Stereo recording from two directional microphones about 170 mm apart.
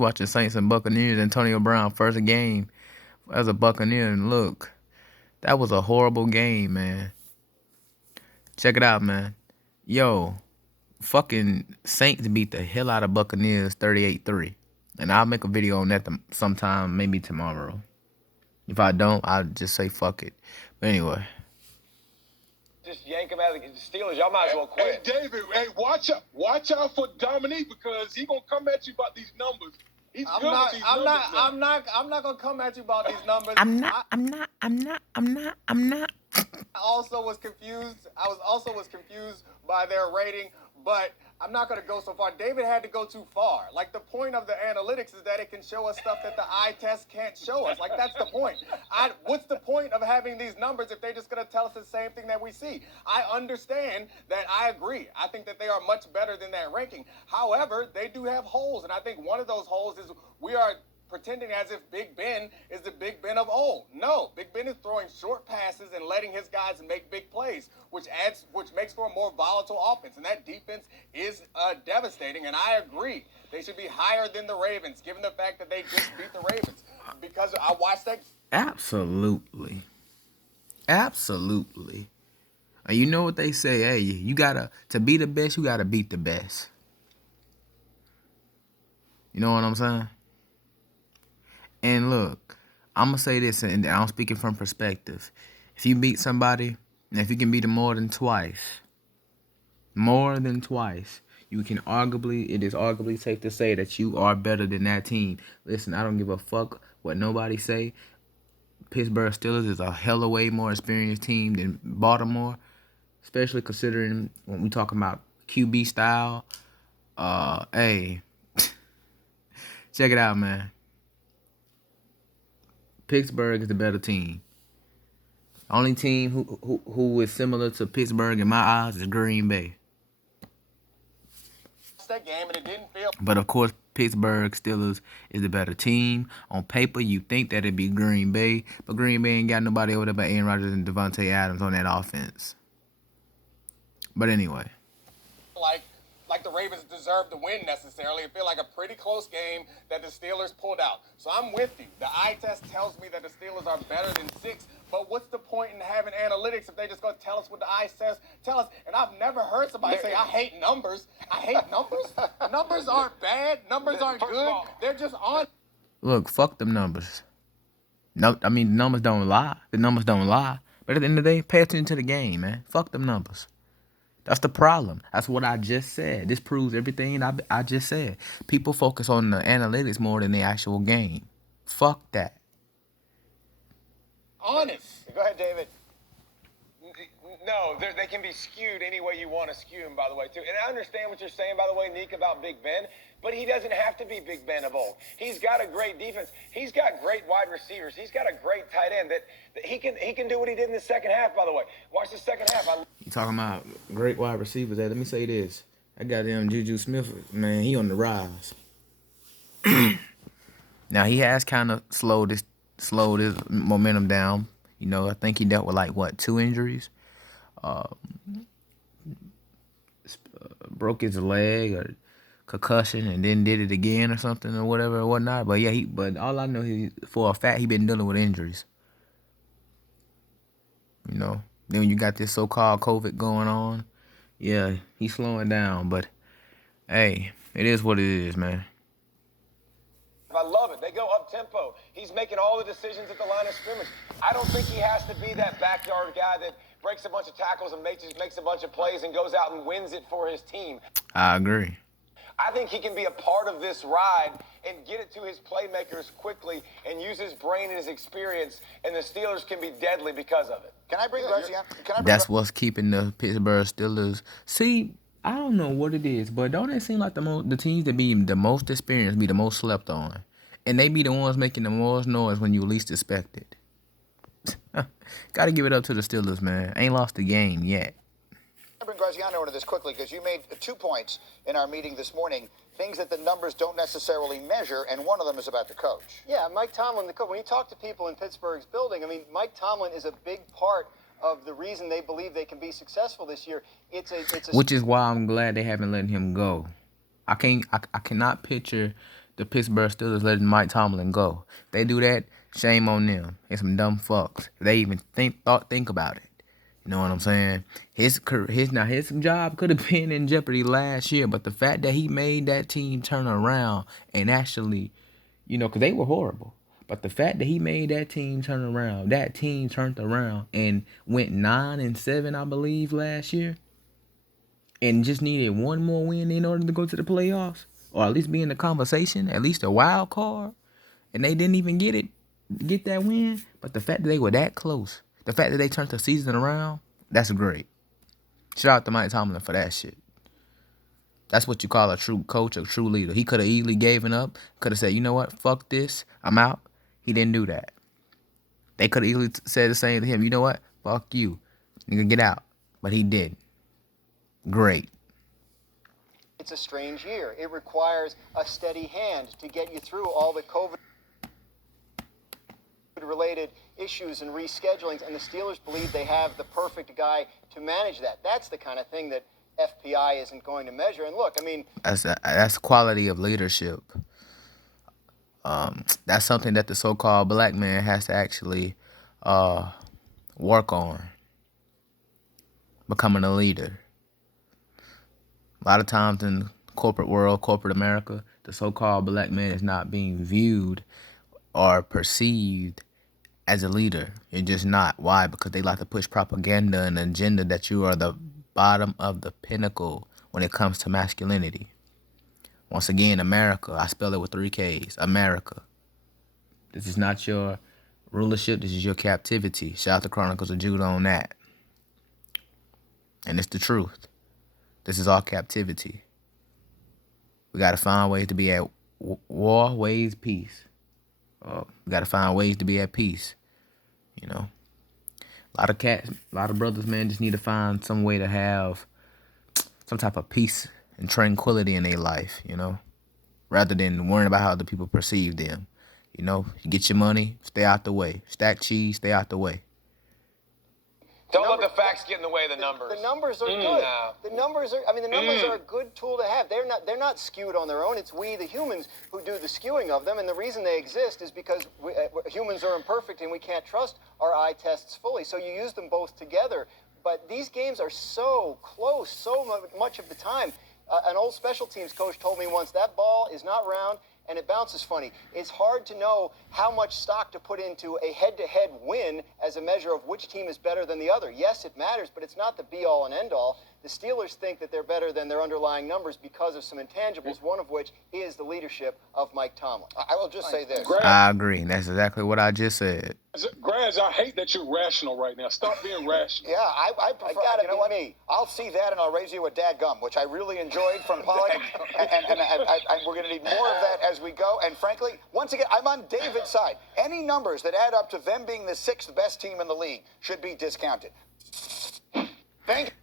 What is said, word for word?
Watching Saints and Buccaneers, Antonio Brown first game as a Buccaneer, and look, that was a horrible game, man. Check it out, man. Yo, fucking Saints beat the hell out of Buccaneers thirty-eight three. And I'll make a video on that sometime, maybe tomorrow. If I don't, I'll just say fuck it. But anyway. Just yank him out of the Steelers. Y'all might as well quit. Hey, David, hey, watch out, watch out for Dominique, because he gonna come at you about these numbers. He's I'm good not, with these I'm numbers not, now. I'm not, I'm not gonna come at you about these numbers. I'm not, I, I'm not, I'm not, I'm not, I'm not. I also was confused. I was also was confused by their rating, but I'm not gonna go so far. David had to go too far. Like, the point of the analytics is that it can show us stuff that the eye test can't show us. Like, that's the point. I, what's the point of having these numbers if they're just gonna tell us the same thing that we see? I understand that. I agree. I think that they are much better than that ranking. However, they do have holes, and I think one of those holes is we are pretending as if Big Ben is the Big Ben of old. No, Big Ben is throwing short passes and letting his guys make big plays, which adds, which makes for a more volatile offense. And that defense is uh, devastating. And I agree, they should be higher than the Ravens, given the fact that they just beat the Ravens. Because I watched that. Absolutely, absolutely. And you know what they say? Hey, you gotta to be the best, you gotta beat the best. You know what I'm saying? And look, I'm going to say this, and I'm speaking from perspective. If you beat somebody, and if you can beat them more than twice, more than twice, you can arguably, it is arguably safe to say that you are better than that team. Listen, I don't give a fuck what nobody say. Pittsburgh Steelers is a hella way more experienced team than Baltimore, especially considering when we talking about Q B style. Uh, hey, check it out, man. Pittsburgh is the better team. The only team who, who who is similar to Pittsburgh in my eyes is Green Bay. That game and it didn't feel. But of course, Pittsburgh Steelers is the better team. On paper, you think that it'd be Green Bay, but Green Bay ain't got nobody over there but Aaron Rodgers and Devontae Adams on that offense. But anyway. Like, like the Ravens deserve to win necessarily. It felt like a pretty close game that the Steelers pulled out. So I'm with you. The eye test tells me that the Steelers are better than six. But what's the point in having analytics if they just going to tell us what the eye says? Tell us. And I've never heard somebody say, I hate numbers. I hate numbers. Numbers aren't bad. Numbers aren't good. They're just on. Look, fuck them numbers. No, I mean, the numbers don't lie. The numbers don't lie. But at the end of the day, pay attention to the game, man. Fuck them numbers. That's the problem. That's what I just said. This proves everything I, I just said. People focus on the analytics more than the actual game. Fuck that. Honest. Go ahead, David. No, they can be skewed any way you want to skew them, by the way, too. And I understand what you're saying, by the way, Nick, about Big Ben, but he doesn't have to be Big Ben of old. He's got a great defense. He's got great wide receivers. He's got a great tight end that, that he can he can do what he did in the second half, by the way. Watch the second half. I... You talking about great wide receivers? Hey, let me say this. I got him, Juju Smith, man, he on the rise. Now, he has kind of slowed his, slowed his momentum down. You know, I think he dealt with, like, what, two injuries? Uh, broke his leg or concussion and then did it again or something or whatever or whatnot. But yeah, he. But all I know, he for a fact he been dealing with injuries. You know, then when you got this so-called COVID going on, yeah, he's slowing down. But hey, it is what it is, man. I love it. They go up-tempo. He's making all the decisions at the line of scrimmage. I don't think he has to be that backyard guy that breaks a bunch of tackles and makes, makes a bunch of plays and goes out and wins it for his team. I agree. I think he can be a part of this ride and get it to his playmakers quickly and use his brain and his experience, and the Steelers can be deadly because of it. Can I bring yeah, Reggie on? Can I bring That's what's keeping the Pittsburgh Steelers. See, I don't know what it is, but don't it seem like the most, the teams that be the most experienced be the most slept on? And they be the ones making the most noise when you least expect it. Got to give it up to the Steelers, man. Ain't lost the game yet. I bring Graziano into this quickly because you made two points in our meeting this morning, things that the numbers don't necessarily measure, and one of them is about the coach. Yeah, Mike Tomlin, the coach. When you talk to people in Pittsburgh's building, I mean, Mike Tomlin is a big part of the reason they believe they can be successful this year. It's a, it's a Which is why I'm glad they haven't let him go. I can't, I, I cannot picture the Pittsburgh Steelers letting Mike Tomlin go. If they do that, shame on them. They're some dumb fucks. If they even think thought think about it. You know what I'm saying? His his now his job could have been in jeopardy last year, but the fact that he made that team turn around and actually, you know, because they were horrible. But the fact that he made that team turn around, that team turned around and went nine and seven, I believe, last year, and just needed one more win in order to go to the playoffs, or at least be in the conversation, at least a wild card, and they didn't even get it, get that win. But the fact that they were that close, the fact that they turned the season around, that's great. Shout out to Mike Tomlin for that shit. That's what you call a true coach, a true leader. He could have easily given up, could have said, you know what, fuck this, I'm out. He didn't do that. They could have easily said the same to him. You know what? Fuck you. Nigga, get out. But he did. Great. It's a strange year. It requires a steady hand to get you through all the COVID-related issues and reschedulings, and the Steelers believe they have the perfect guy to manage that. That's the kind of thing that F P I isn't going to measure. And look, I mean... That's, a, that's quality of leadership. Um, that's something that the so-called black man has to actually uh, work on, becoming a leader. A lot of times in corporate world, corporate America, the so-called black man is not being viewed or perceived as a leader. You're just not. Why? Because they like to push propaganda and agenda that you are the bottom of the pinnacle when it comes to masculinity. Once again, America. I spell it with three K's. America. This is not your rulership. This is your captivity. Shout out to Chronicles of Judah on that. And it's the truth. This is all captivity. We got to find ways to be at war, ways, peace. Uh, we got to find ways to be at peace. You know. A lot of cats, a lot of brothers, man, just need to find some way to have some type of peace and tranquility in their life, you know, rather than worrying about how other people perceive them. You know, you get your money, stay out the way. Stack cheese, stay out the way. Don't numbers, let the facts get in the way of the numbers. The, the numbers are mm, good. No. The numbers are, I mean, the numbers mm. are a good tool to have. They're not, they're not skewed on their own. It's we, the humans, who do the skewing of them. And the reason they exist is because we, uh, humans are imperfect and we can't trust our eye tests fully. So you use them both together. But these games are so close, so much of the time. Uh, an old special teams coach told me once, that ball is not round and it bounces funny. It's hard to know how much stock to put into a head-to-head win as a measure of which team is better than the other. Yes, it matters, but it's not the be-all and end-all. The Steelers think that they're better than their underlying numbers because of some intangibles, one of which is the leadership of Mike Tomlin. I will just say this. Graz, I agree. That's exactly what I just said. Graz, I hate that you're rational right now. Stop being rational. Yeah, I, I prefer, I gotta you know what? Me. I'll see that and I'll raise you a dadgum, which I really enjoyed from Pollock. and and, and I, I, I, we're going to need more of that as we go. And frankly, once again, I'm on David's side. Any numbers that add up to them being the sixth best team in the league should be discounted. Thank you.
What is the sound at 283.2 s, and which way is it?
Speech, 30° right (ahead or behind).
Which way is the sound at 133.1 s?
15° left (ahead or behind).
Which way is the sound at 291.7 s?
45° right (ahead or behind).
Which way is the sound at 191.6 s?
35° right (ahead or behind).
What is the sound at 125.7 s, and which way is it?
Speech, 20° left (ahead or behind).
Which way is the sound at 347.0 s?
20° left (ahead or behind).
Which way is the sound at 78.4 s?
10° left (ahead or behind).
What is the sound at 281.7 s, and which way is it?
A man's voice, 50° right (ahead or behind).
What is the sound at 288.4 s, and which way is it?
Speech, 25° right (ahead or behind).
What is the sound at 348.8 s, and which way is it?
Speech, 15° left (ahead or behind).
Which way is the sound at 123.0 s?
10° left (ahead or behind).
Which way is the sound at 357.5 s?
25° right (ahead or behind).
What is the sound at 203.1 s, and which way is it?
Speech, 15° left (ahead or behind).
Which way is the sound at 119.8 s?
20° left (ahead or behind).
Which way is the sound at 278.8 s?
30° right (ahead or behind).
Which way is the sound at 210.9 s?
15° left (ahead or behind).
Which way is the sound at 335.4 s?
20° left (ahead or behind).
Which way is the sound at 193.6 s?
65° right (ahead or behind).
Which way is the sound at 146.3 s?
60° right (ahead or behind).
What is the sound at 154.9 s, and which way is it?
Speech, 35° right (ahead or behind).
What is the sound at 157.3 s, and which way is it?
Speech, 50° right (ahead or behind).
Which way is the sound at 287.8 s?
45° right (ahead or behind).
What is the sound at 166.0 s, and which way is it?
Speech, 20° left (ahead or behind).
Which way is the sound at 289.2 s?
40° right (ahead or behind).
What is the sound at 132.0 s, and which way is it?
Speech, 30° right (ahead or behind).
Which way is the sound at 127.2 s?
15° left (ahead or behind).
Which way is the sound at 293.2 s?
30° right (ahead or behind).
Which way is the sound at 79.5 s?
15° left (ahead or behind).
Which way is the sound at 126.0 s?
5° left (ahead or behind).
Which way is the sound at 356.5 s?
50° right (ahead or behind).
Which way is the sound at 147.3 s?
55° right (ahead or behind).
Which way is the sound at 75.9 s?
15° left (ahead or behind).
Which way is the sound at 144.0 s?
20° left (ahead or behind).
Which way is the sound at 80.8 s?
20° left (ahead or behind).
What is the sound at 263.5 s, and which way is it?
Speech, 25° left (ahead or behind).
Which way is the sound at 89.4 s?
20° left (ahead or behind).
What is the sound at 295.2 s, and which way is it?
Speech, 10° left (ahead or behind).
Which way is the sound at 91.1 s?
15° left (ahead or behind).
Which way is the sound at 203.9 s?
10° right (ahead or behind).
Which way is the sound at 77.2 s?
60° right (ahead or behind).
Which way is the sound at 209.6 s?
Centre (ahead or behind).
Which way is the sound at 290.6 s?
25° right (ahead or behind).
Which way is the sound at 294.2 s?
20° left (ahead or behind).